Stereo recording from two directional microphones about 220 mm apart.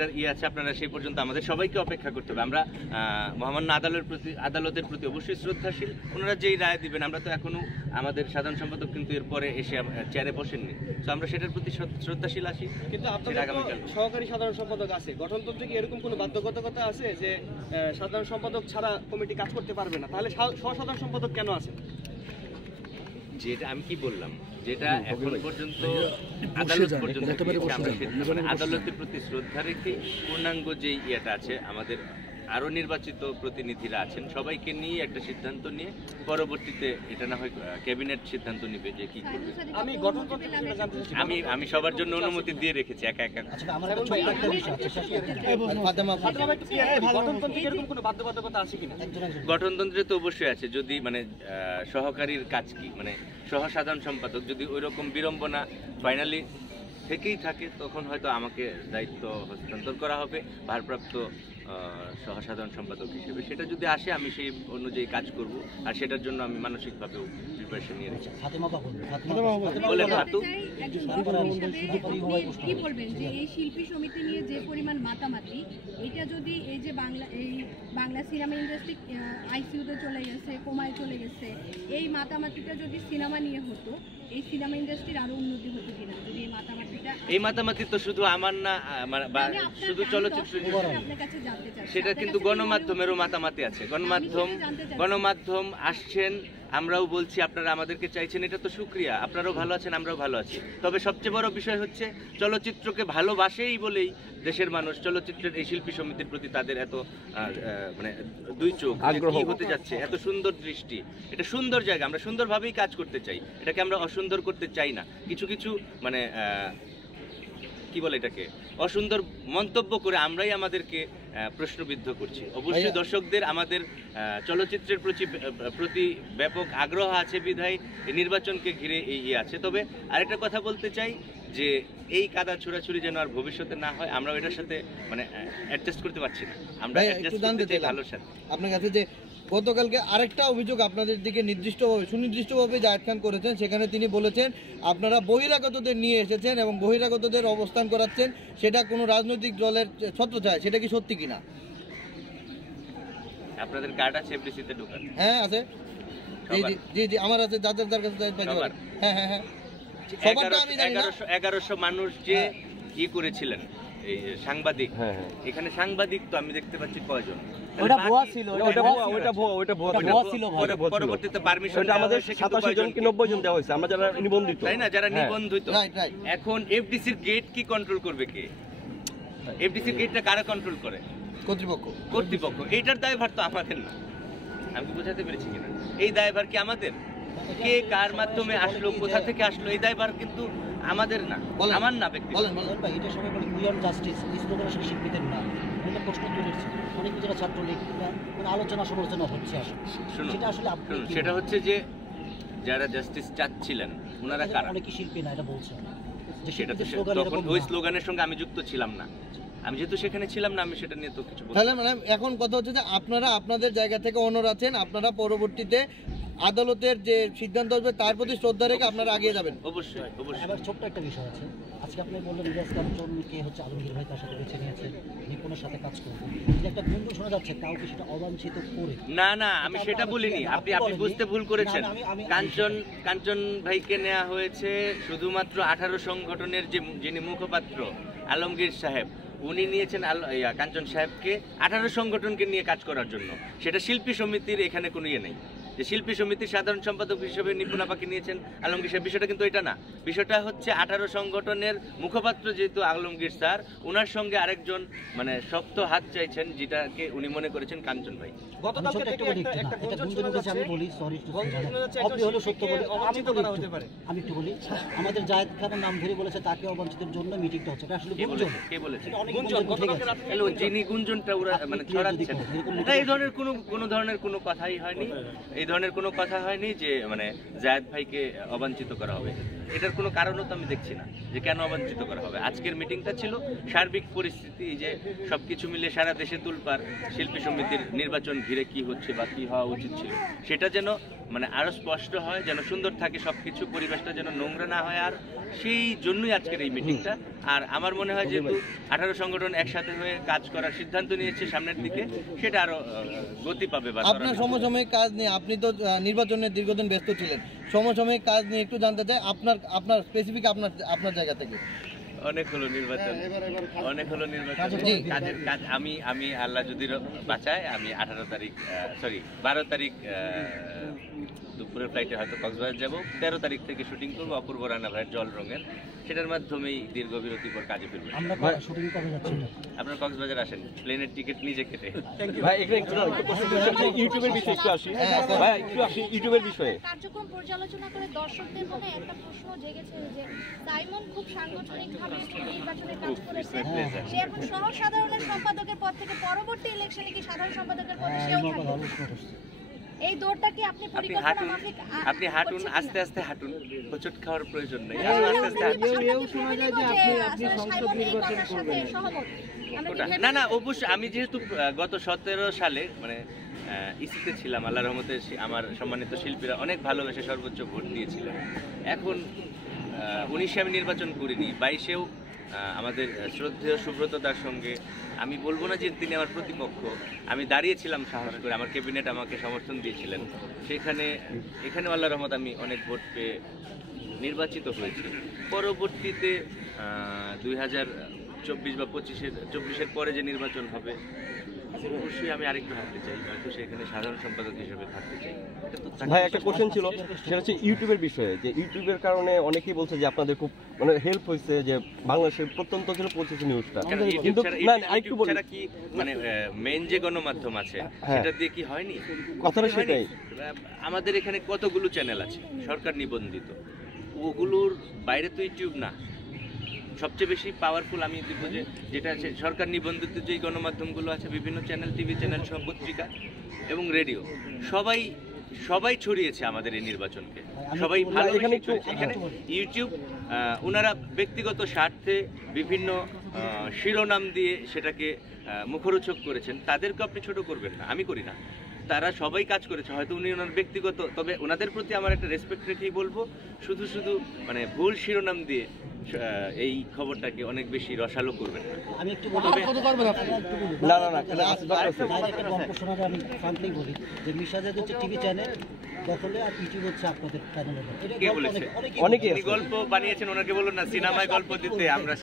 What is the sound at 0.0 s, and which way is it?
A man's voice, 5° left (ahead or behind).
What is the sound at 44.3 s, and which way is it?
Speech, 30° left (ahead or behind).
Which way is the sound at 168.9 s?
15° left (ahead or behind).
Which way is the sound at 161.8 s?
5° left (ahead or behind).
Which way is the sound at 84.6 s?
35° left (ahead or behind).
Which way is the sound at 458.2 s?
5° left (ahead or behind).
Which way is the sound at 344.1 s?
15° right (ahead or behind).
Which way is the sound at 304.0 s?
25° right (ahead or behind).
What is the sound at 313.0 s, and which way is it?
A man's voice, 40° left (ahead or behind).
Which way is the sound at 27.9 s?
5° left (ahead or behind).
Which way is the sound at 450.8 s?
10° left (ahead or behind).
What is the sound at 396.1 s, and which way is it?
A man's voice, 20° left (ahead or behind).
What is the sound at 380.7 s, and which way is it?
Speech, 5° left (ahead or behind).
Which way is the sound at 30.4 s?
5° left (ahead or behind).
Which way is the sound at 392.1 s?
Centre (ahead or behind).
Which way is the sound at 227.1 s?
30° left (ahead or behind).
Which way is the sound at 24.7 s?
5° left (ahead or behind).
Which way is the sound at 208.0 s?
Centre (ahead or behind).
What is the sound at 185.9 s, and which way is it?
Speech, centre (ahead or behind).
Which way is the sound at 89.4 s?
35° left (ahead or behind).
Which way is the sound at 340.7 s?
20° right (ahead or behind).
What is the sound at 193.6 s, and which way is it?
Speech, 25° left (ahead or behind).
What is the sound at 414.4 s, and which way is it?
Speech, centre (ahead or behind).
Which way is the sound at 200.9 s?
Centre (ahead or behind).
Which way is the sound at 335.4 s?
25° left (ahead or behind).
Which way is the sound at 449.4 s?
25° right (ahead or behind).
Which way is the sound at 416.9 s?
Centre (ahead or behind).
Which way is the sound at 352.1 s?
Centre (ahead or behind).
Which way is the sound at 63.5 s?
5° left (ahead or behind).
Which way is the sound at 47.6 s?
15° left (ahead or behind).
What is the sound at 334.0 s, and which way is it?
A man's voice, 25° left (ahead or behind).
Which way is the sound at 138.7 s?
30° right (ahead or behind).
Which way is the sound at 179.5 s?
5° left (ahead or behind).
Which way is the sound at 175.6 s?
25° right (ahead or behind).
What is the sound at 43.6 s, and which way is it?
Speech, 25° left (ahead or behind).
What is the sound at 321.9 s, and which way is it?
A man's voice, 5° left (ahead or behind).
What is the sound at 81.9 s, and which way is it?
Speech, 35° left (ahead or behind).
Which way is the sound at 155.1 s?
25° right (ahead or behind).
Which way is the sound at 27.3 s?
40° right (ahead or behind).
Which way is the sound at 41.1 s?
Centre (ahead or behind).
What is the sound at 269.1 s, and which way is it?
Speech, 30° left (ahead or behind).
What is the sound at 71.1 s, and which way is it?
Speech, 35° left (ahead or behind).